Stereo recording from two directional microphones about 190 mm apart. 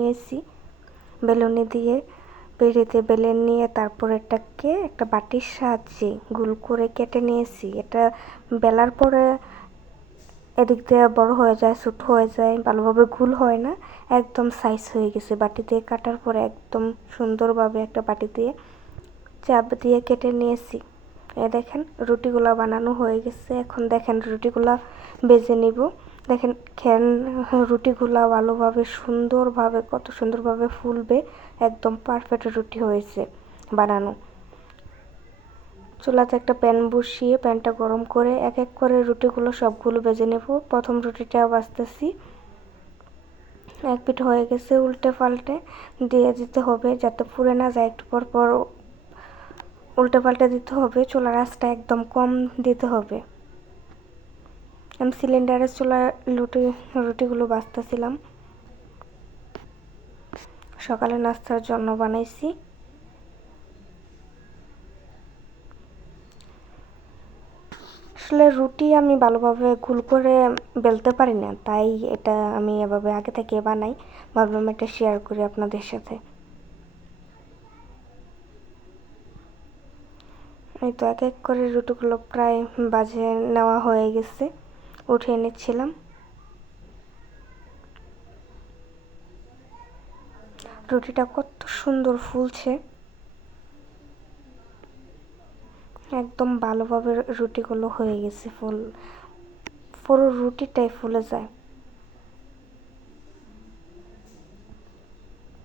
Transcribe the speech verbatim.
নিয়েছি বেলুনি দিয়ে পেঁড়িতে বেলে নিয়ে তারপর এটাকে একটা বাটির সাহায্যে গোল করে কেটে নিয়েছি। এটা বেলার পরে এদিক দিয়ে বড় হয়ে যায়, ছোট হয়ে যায়, ভালোভাবে গোল হয় না, একদম সাইজ হয়ে গেছে। বাটি দিয়ে কাটার পরে একদম সুন্দরভাবে একটা বাটি দিয়ে চাপ দিয়ে কেটে নিয়েছি। এ দেখেন রুটিগুলা বানানো হয়ে গেছে। এখন দেখেন রুটিগুলা ভেজে নিব। দেখেন খেন রুটিগুলা ভালোভাবে সুন্দরভাবে কত সুন্দরভাবে ফুলবে, একদম পারফেক্ট রুটি হয়েছে বানানো। চুলাতে একটা প্যান বসিয়ে প্যানটা গরম করে এক এক করে রুটিগুলো সবগুলো ভেজে নেব। প্রথম রুটিটা ভাজতেছি, এক পিঠ হয়ে গেছে, উল্টে পাল্টে দিয়ে দিতে হবে যাতে পুড়ে না যায়। একটু পর পর উল্টে পাল্টে দিতে হবে। চুলার আঁচটা একদম কম দিতে হবে। আমি সিলিন্ডারের চুলায় রুটি রুটিগুলো ভাজতেছিলাম, সকালে নাস্তার জন্য বানাইছি। আসলে রুটি আমি ভালোভাবে গোল করে বেলতে পারি না, তাই এটা আমি এভাবে আগে থেকে বানাই, ভাবলাম এটা শেয়ার করি আপনাদের সাথে। এই তো এক এক করে রুটিগুলো প্রায় বাজে নেওয়া হয়ে গেছে, উঠিয়ে নিচ্ছিলাম। রুটিটা কত সুন্দর ফুলছে, একদম ভালোভাবে রুটিগুলো হয়ে গেছে, ফুল পুরো রুটিটাই ফুলে যায়।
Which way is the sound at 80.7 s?
Centre (ahead or behind).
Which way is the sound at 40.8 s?
Centre (ahead or behind).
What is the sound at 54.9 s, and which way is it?
Speech, centre (ahead or behind).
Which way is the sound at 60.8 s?
5° right (ahead or behind).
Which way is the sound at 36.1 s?
10° right (ahead or behind).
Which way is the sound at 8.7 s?
15° right (ahead or behind).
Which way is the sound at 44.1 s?
5° right (ahead or behind).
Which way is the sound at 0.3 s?
5° right (ahead or behind).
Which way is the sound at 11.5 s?
5° right (ahead or behind).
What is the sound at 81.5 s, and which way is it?
Speech, centre (ahead or behind).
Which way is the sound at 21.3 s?
10° right (ahead or behind).